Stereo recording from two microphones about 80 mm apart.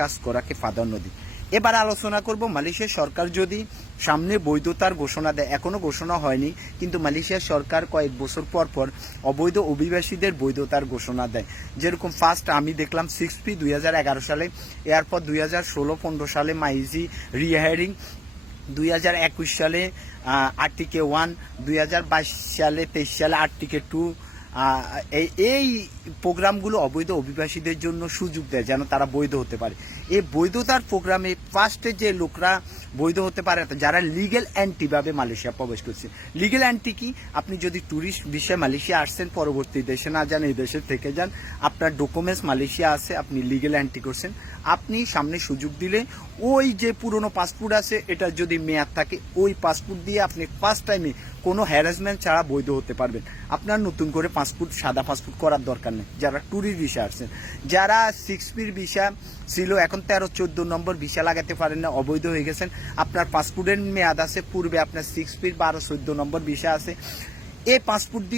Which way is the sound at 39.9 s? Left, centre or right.
Right.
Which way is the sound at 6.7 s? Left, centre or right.
Right.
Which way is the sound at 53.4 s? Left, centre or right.
Right.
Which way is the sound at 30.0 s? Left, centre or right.
Right.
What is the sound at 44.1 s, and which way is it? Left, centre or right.
A man's voice, right.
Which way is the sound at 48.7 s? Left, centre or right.
Right.